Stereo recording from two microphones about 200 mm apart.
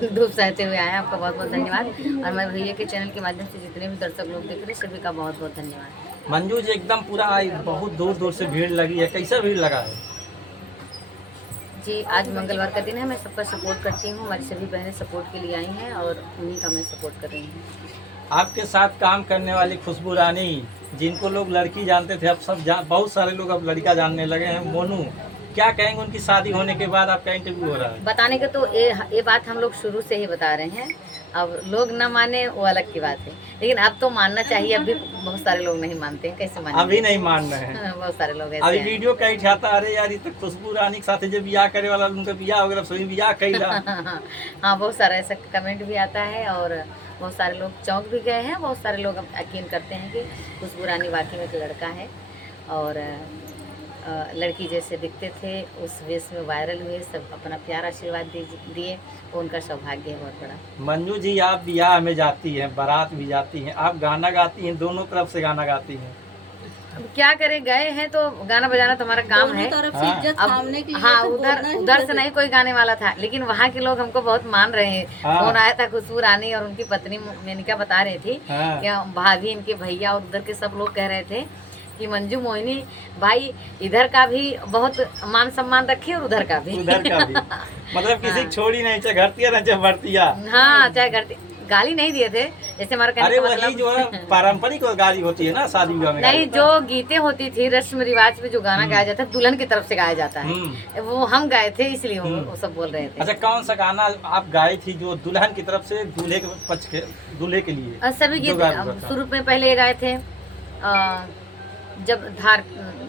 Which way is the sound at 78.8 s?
5° left (ahead or behind).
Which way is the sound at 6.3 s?
15° right (ahead or behind).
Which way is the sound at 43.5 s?
5° left (ahead or behind).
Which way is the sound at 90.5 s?
5° left (ahead or behind).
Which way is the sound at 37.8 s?
5° left (ahead or behind).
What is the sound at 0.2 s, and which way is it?
Speech, 5° left (ahead or behind).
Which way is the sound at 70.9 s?
5° left (ahead or behind).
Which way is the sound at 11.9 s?
10° left (ahead or behind).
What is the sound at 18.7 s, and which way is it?
Speech, 15° right (ahead or behind).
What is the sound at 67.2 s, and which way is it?
A woman's voice, 10° left (ahead or behind).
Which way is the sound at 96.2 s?
5° left (ahead or behind).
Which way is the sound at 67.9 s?
5° left (ahead or behind).